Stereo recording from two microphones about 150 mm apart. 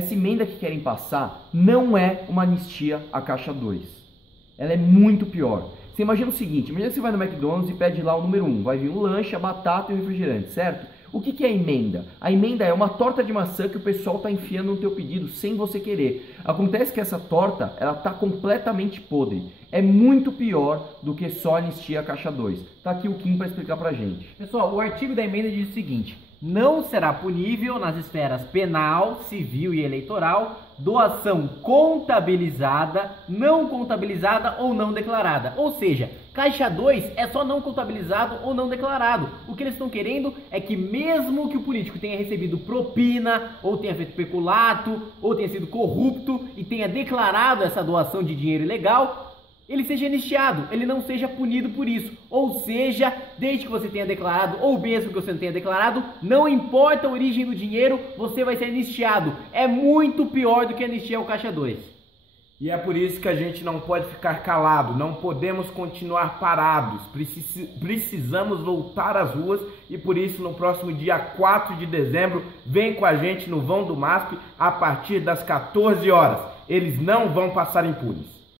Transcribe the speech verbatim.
Essa emenda que querem passar não é uma anistia à caixa dois. Ela é muito pior. Você imagina o seguinte, imagina que você vai no McDonald's e pede lá o número um. Vai vir um lanche, a batata e o refrigerante, certo? O que que é a emenda? A emenda é uma torta de maçã que o pessoal está enfiando no teu pedido sem você querer. Acontece que essa torta, ela está completamente podre. É muito pior do que só anistia à caixa dois. Tá aqui o Kim para explicar pra gente. Pessoal, o artigo da emenda diz o seguinte: não será punível nas esferas penal, civil e eleitoral doação contabilizada, não contabilizada ou não declarada. Ou seja, caixa dois é só não contabilizado ou não declarado. O que eles estão querendo é que mesmo que o político tenha recebido propina, ou tenha feito peculato, ou tenha sido corrupto e tenha declarado essa doação de dinheiro ilegal, ele seja anistiado, ele não seja punido por isso. Ou seja, desde que você tenha declarado, ou mesmo que você não tenha declarado, não importa a origem do dinheiro, você vai ser anistiado. É muito pior do que anistiar o caixa dois. E é por isso que a gente não pode ficar calado, não podemos continuar parados, precisamos voltar às ruas e por isso no próximo dia quatro de dezembro, vem com a gente no vão do M A S P a partir das quatorze horas. Eles não vão passar impunes.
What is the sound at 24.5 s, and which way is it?
A man's voice, 20° right (ahead or behind).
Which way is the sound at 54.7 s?
5° right (ahead or behind).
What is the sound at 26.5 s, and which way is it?
A man's voice, centre (ahead or behind).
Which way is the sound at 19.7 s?
Centre (ahead or behind).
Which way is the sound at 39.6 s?
5° right (ahead or behind).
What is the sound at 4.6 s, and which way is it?
Speech, centre (ahead or behind).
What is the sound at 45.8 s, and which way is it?
A man's voice, 10° right (ahead or behind).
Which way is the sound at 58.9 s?
10° right (ahead or behind).